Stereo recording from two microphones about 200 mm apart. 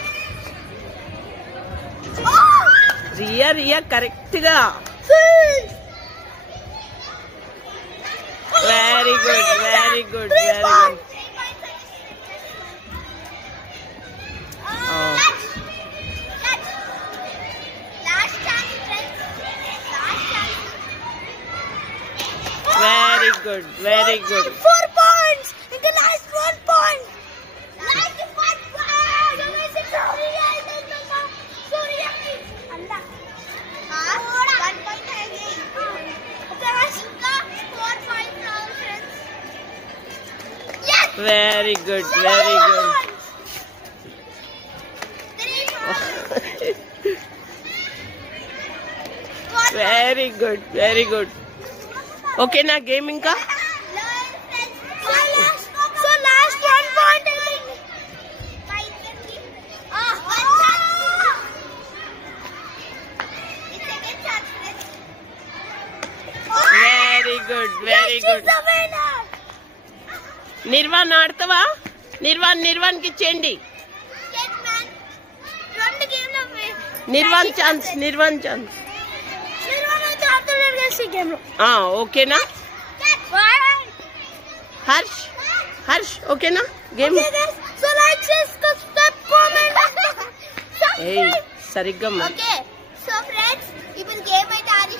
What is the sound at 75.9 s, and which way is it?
Children playing, 5° right (ahead or behind).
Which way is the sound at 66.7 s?
Centre (ahead or behind).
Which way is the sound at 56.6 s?
Centre (ahead or behind).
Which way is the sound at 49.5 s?
5° left (ahead or behind).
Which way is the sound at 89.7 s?
15° right (ahead or behind).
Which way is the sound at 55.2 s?
20° left (ahead or behind).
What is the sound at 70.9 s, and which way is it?
A woman's voice, 10° left (ahead or behind).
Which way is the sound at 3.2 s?
10° left (ahead or behind).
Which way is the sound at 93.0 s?
5° right (ahead or behind).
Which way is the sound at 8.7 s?
10° left (ahead or behind).